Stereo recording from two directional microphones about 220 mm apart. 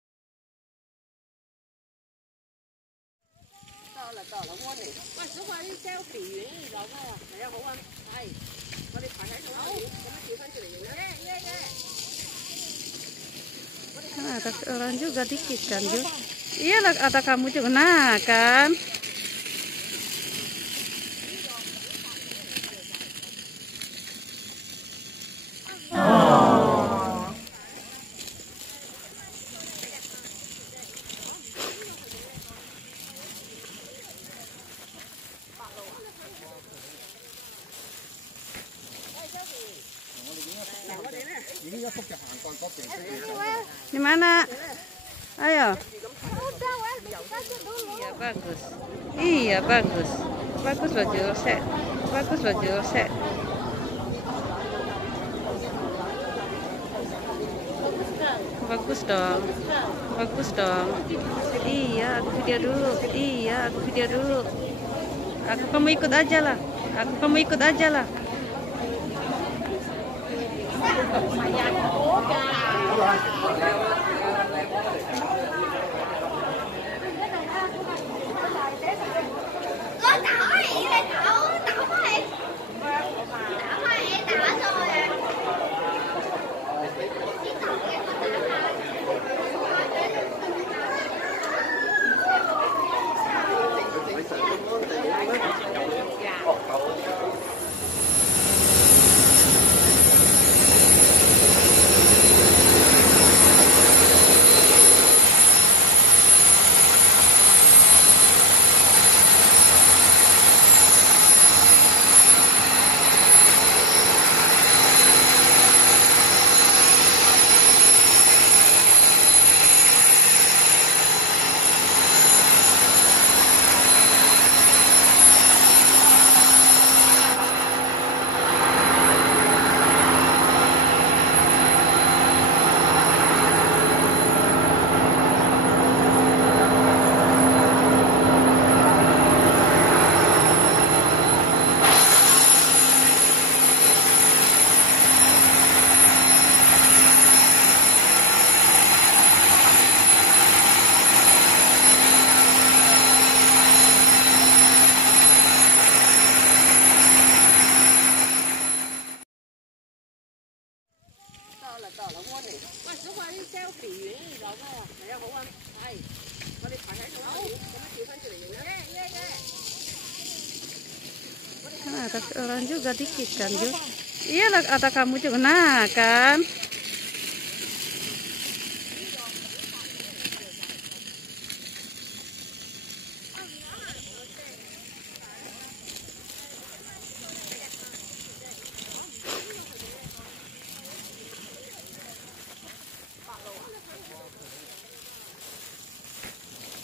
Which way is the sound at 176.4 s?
45° right (ahead or behind).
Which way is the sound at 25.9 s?
Centre (ahead or behind).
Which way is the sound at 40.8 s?
35° left (ahead or behind).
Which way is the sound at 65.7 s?
5° left (ahead or behind).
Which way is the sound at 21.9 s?
45° right (ahead or behind).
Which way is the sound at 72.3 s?
Centre (ahead or behind).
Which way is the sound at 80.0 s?
Centre (ahead or behind).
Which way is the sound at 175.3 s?
5° left (ahead or behind).